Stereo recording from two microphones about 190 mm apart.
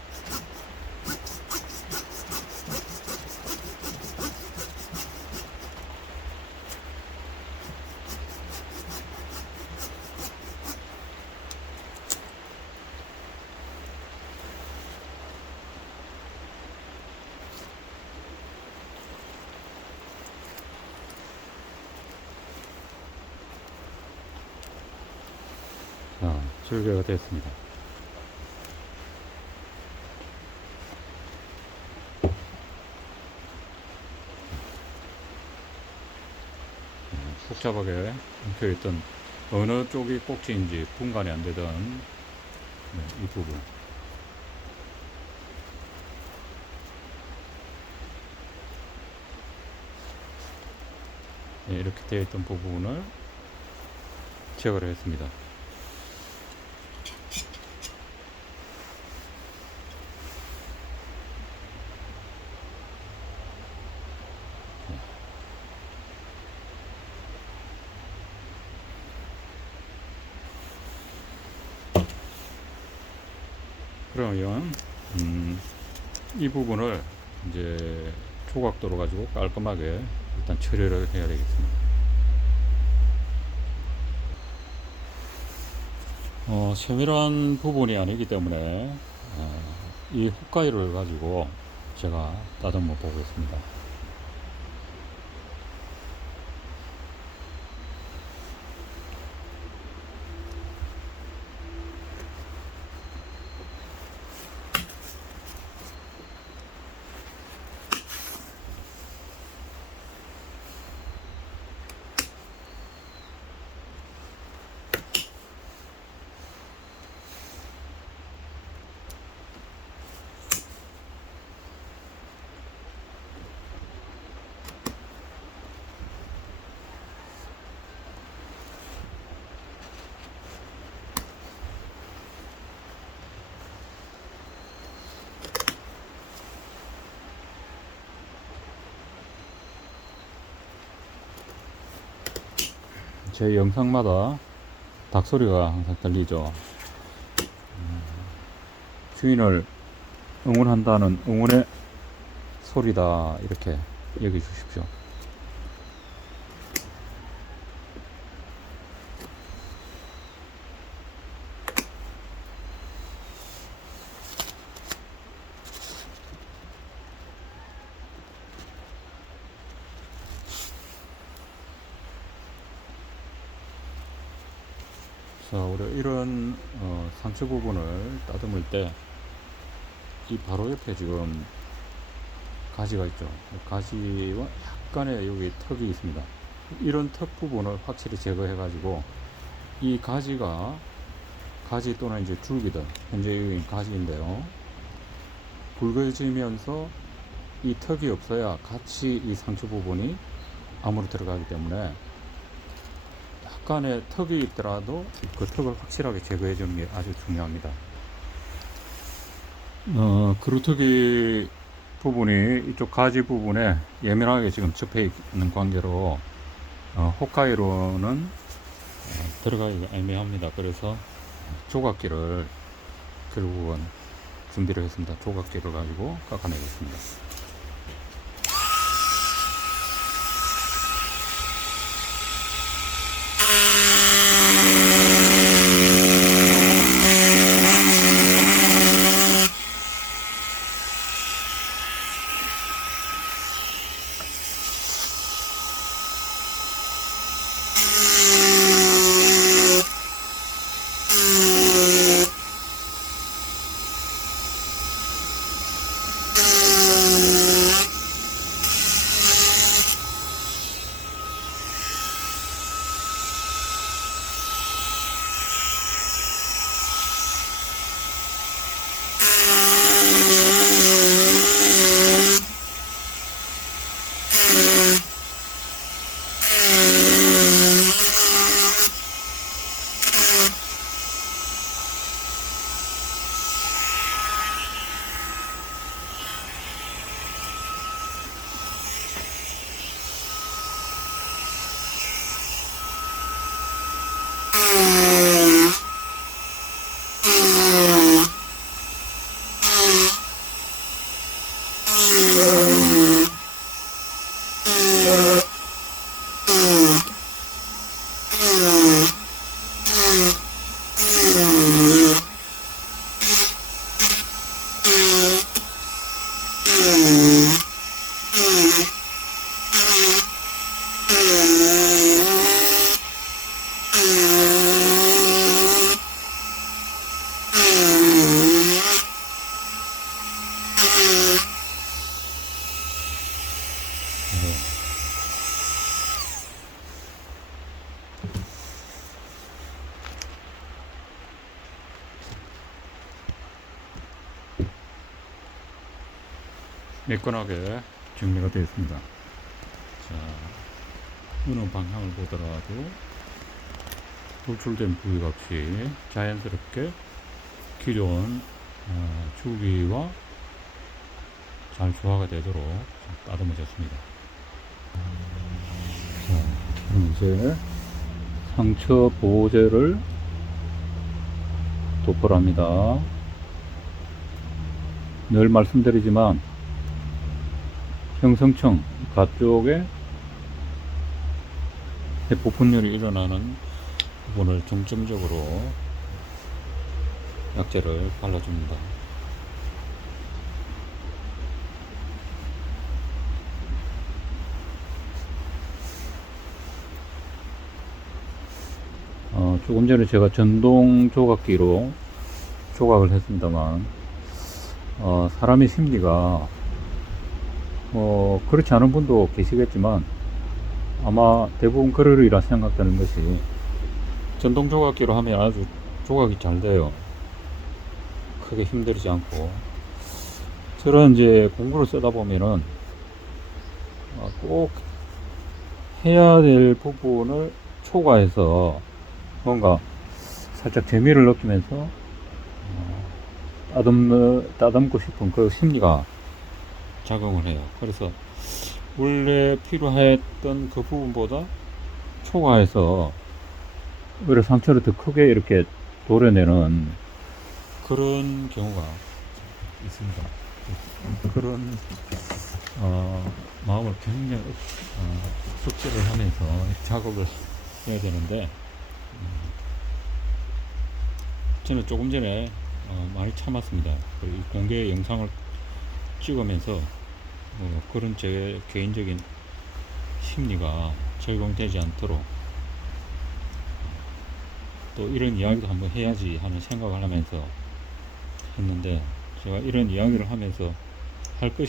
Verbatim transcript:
자, 출계가 됐습니다. 복잡하게 뭉쳐있던 어느 쪽이 꼭지인지 분간이 안 되던 네, 이 부분. 네, 이렇게 되어 있던 부분을 제거를 했습니다. 그러면 음, 이 부분을 이제 초각도로 가지고 깔끔하게 일단 처리를 해야 되겠습니다. 어, 세밀한 부분이 아니기 때문에 어, 이 훅가위를 가지고 제가 다듬어 보겠습니다. 제 영상마다 닭소리가 항상 들리죠. 음, 주인을 응원한다는 응원의 소리다, 이렇게 여기 주십시오. 자, 우리가 이런 어, 상처 부분을 따듬을 때 이 바로 옆에 지금 가지가 있죠. 가지와 약간의 여기 턱이 있습니다. 이런 턱 부분을 확실히 제거해 가지고 이 가지가 가지 또는 이제 줄기든 현재 여기 가지인데요, 굵어지면서 이 턱이 없어야 같이 이 상처 부분이 암으로 들어가기 때문에 약간의 턱이 있더라도 그 턱을 확실하게 제거해 주는 게 아주 중요합니다. 어, 그루터기 부분이 이쪽 가지 부분에 예민하게 지금 접해 있는 관계로 어, 훅가위로는 어, 들어가기가 애매합니다. 그래서 조각기를 결국은 준비를 했습니다. 조각기를 가지고 깎아내겠습니다. 매끈하게 정리가 되었습니다. 자, 어느 방향을 보더라도 돌출된 부위 없이 자연스럽게 기존 어, 주기와 잘 소화가 되도록 따듬어졌습니다. 자, 그럼 이제 상처 보호제를 도포를 합니다. 늘 말씀드리지만 형성층 가쪽에 세포 분열이 일어나는 부분을 중점적으로 약재를 발라줍니다. 어, 조금 전에 제가 전동 조각기로 조각을 했습니다만 어, 사람의 심리가 뭐 그렇지 않은 분도 계시겠지만 아마 대부분 그러리라 생각되는 것이 전동 조각기로 하면 아주 조각이 잘 돼요. 크게 힘들지 않고. 저런 이제 공구를 쓰다 보면은 꼭 해야 될 부분을 초과해서 뭔가 살짝 재미를 느끼면서 따듬, 따듬고 싶은 그 심리가 작용을 해요. 그래서 원래 필요했던 그 부분보다 초과해서 오히려 상처를 더 크게 이렇게 도려내는 그런 경우가 있습니다. 그런 어, 마음을 굉장히 어, 숙지를 하면서 작업을 해야 되는데 음, 저는 조금 전에 어, 많이 참았습니다. 공개 영상을 찍으면서 뭐 그런 제 개인적인 심리가 적용되지 않도록 또 이런 이야기도 한번 해야지 하는 생각을 하면서 했는데 제가 이런 이야기를 하면서 할 것이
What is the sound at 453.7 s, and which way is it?
Speech, 5° left (ahead or behind).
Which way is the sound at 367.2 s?
25° right (ahead or behind).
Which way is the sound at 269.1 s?
15° left (ahead or behind).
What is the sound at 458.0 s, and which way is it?
Speech, 35° right (ahead or behind).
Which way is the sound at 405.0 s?
15° right (ahead or behind).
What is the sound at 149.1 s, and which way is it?
Speech, 20° right (ahead or behind).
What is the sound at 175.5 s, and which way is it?
Speech, 20° right (ahead or behind).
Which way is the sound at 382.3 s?
15° right (ahead or behind).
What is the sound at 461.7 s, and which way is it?
Speech, 35° right (ahead or behind).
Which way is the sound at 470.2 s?
40° right (ahead or behind).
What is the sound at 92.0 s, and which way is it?
Speech, 25° right (ahead or behind).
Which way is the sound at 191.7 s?
20° right (ahead or behind).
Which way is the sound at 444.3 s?
15° right (ahead or behind).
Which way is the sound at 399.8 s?
10° right (ahead or behind).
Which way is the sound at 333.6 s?
40° right (ahead or behind).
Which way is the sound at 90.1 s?
30° right (ahead or behind).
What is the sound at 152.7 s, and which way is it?
Speech, 20° right (ahead or behind).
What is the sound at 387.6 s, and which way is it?
Speech, 30° right (ahead or behind).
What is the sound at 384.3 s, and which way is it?
Speech, 30° right (ahead or behind).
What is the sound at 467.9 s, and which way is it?
Speech, 40° right (ahead or behind).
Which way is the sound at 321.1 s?
15° right (ahead or behind).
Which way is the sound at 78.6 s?
Centre (ahead or behind).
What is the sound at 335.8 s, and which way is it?
Drill, 40° right (ahead or behind).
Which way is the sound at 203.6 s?
20° right (ahead or behind).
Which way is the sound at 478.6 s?
35° right (ahead or behind).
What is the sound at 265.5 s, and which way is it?
Vehicle, 10° left (ahead or behind).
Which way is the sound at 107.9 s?
10° right (ahead or behind).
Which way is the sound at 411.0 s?
15° right (ahead or behind).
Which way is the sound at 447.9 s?
30° right (ahead or behind).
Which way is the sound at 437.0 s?
35° right (ahead or behind).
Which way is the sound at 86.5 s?
30° right (ahead or behind).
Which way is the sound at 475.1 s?
40° right (ahead or behind).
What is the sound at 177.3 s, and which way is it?
Speech, 20° right (ahead or behind).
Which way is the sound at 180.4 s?
25° right (ahead or behind).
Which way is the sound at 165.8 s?
20° right (ahead or behind).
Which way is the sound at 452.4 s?
5° right (ahead or behind).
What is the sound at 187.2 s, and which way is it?
Speech, 20° right (ahead or behind).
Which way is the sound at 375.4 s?
10° right (ahead or behind).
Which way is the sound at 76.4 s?
Centre (ahead or behind).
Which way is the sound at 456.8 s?
25° right (ahead or behind).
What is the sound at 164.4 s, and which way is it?
Shuffling cards, 25° right (ahead or behind).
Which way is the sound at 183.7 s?
20° right (ahead or behind).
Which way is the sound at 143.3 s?
20° right (ahead or behind).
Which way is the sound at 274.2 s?
10° left (ahead or behind).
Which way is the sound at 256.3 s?
20° right (ahead or behind).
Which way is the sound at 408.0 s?
10° right (ahead or behind).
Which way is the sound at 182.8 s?
20° right (ahead or behind).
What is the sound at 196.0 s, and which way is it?
Speech, 20° right (ahead or behind).